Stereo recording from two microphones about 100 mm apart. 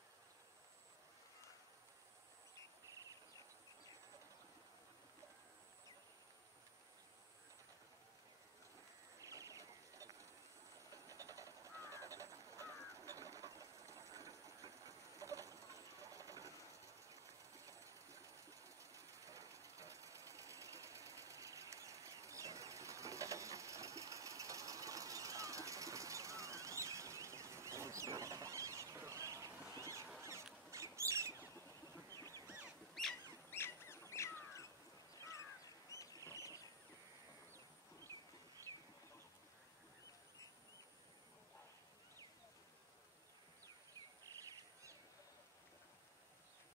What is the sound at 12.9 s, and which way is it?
Sewing machine, 35° right (ahead or behind).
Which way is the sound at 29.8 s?
30° right (ahead or behind).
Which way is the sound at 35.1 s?
30° left (ahead or behind).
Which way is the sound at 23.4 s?
30° right (ahead or behind).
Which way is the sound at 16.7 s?
30° right (ahead or behind).